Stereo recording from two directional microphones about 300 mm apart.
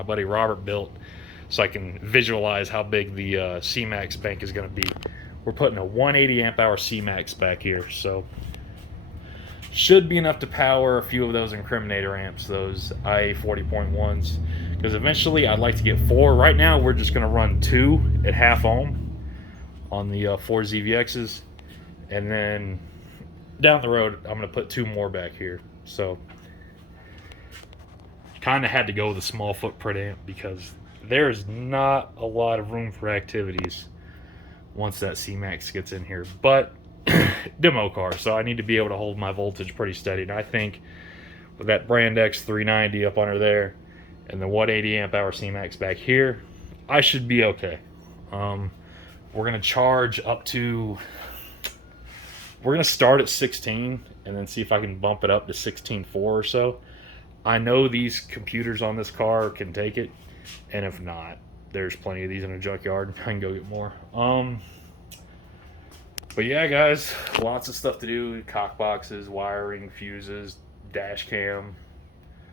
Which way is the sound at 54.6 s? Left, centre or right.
Centre.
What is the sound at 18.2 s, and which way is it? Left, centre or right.
Speech, centre.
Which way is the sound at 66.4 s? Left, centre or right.
Centre.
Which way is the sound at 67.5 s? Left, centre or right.
Centre.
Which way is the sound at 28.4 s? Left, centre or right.
Centre.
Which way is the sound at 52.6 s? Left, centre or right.
Centre.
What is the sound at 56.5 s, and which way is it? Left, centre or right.
Speech, right.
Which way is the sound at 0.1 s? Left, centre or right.
Centre.